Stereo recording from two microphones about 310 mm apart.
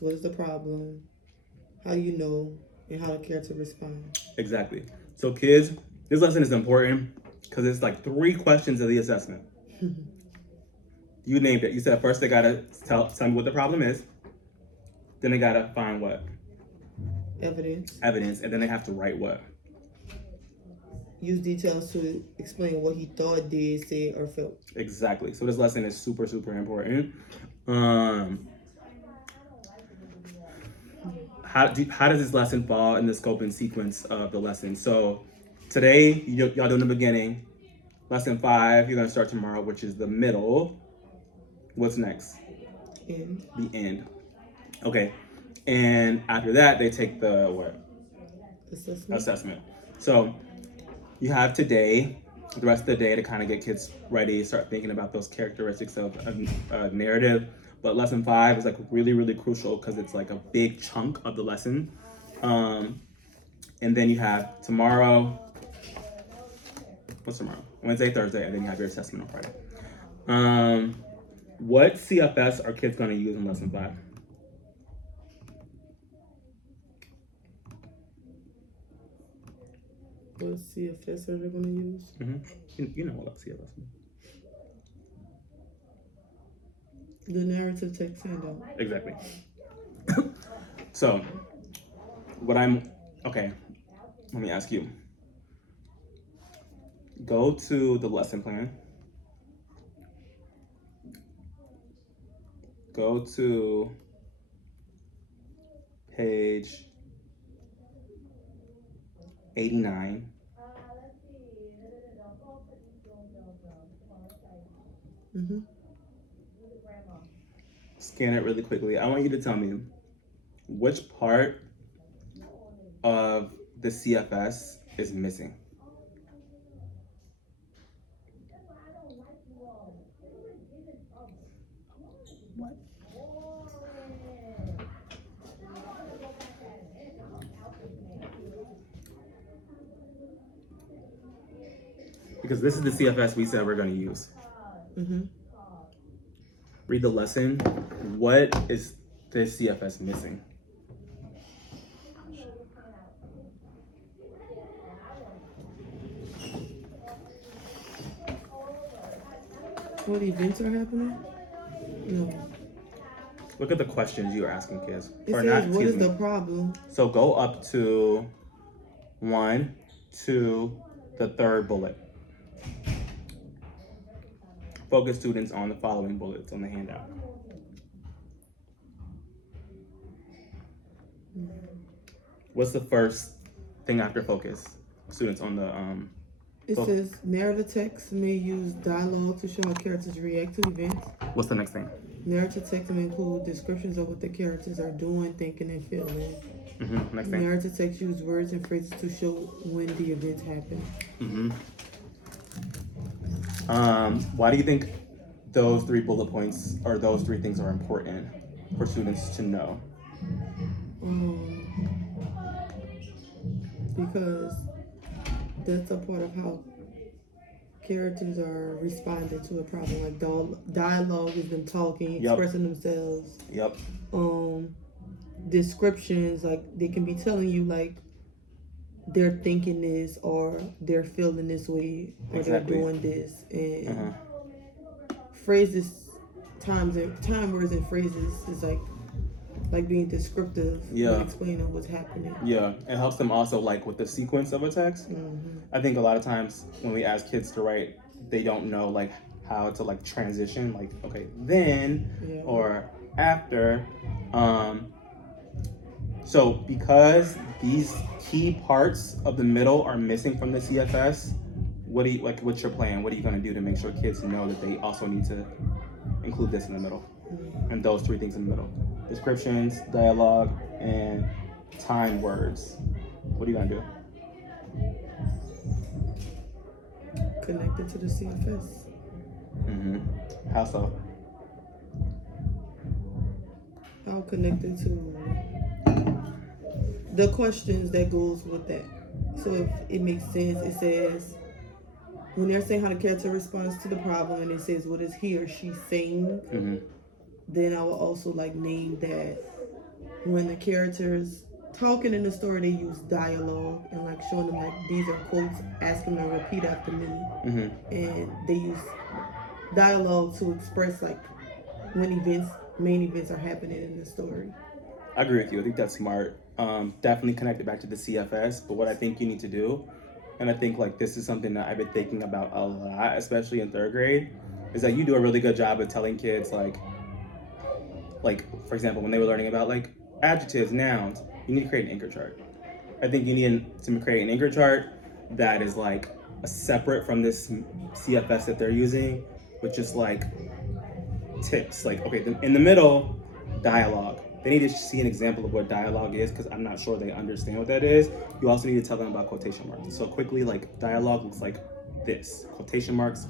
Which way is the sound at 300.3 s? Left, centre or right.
Right.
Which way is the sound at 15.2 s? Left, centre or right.
Centre.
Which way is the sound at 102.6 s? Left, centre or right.
Centre.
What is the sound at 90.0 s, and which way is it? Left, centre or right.
Cough, centre.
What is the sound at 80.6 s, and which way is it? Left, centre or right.
Speech, right.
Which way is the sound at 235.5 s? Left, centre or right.
Right.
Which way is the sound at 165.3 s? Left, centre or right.
Centre.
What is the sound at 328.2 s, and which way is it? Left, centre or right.
Speech, centre.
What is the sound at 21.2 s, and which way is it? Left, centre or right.
Speech, right.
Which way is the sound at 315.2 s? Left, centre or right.
Centre.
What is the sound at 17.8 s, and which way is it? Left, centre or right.
Speech, centre.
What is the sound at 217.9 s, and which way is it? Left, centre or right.
Speech, right.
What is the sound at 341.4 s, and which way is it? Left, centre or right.
A man's voice, centre.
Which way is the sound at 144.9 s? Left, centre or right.
Right.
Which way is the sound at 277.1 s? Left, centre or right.
Right.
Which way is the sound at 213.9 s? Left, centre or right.
Right.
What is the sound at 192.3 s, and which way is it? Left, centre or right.
Speech, right.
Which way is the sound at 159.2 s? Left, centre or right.
Centre.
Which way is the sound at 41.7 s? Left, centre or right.
Centre.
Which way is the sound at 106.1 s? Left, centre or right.
Centre.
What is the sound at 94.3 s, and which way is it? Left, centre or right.
Speech, centre.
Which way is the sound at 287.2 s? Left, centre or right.
Right.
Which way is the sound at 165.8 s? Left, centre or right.
Right.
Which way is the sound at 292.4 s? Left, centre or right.
Right.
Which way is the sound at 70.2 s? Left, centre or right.
Centre.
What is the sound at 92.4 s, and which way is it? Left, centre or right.
Speech, centre.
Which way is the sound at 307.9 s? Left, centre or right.
Right.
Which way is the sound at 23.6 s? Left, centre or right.
Right.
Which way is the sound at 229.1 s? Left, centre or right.
Right.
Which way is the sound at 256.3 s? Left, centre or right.
Centre.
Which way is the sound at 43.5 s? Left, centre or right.
Centre.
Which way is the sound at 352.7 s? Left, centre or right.
Centre.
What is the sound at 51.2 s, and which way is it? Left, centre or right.
Speech, centre.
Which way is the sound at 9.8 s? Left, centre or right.
Right.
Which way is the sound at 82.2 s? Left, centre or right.
Centre.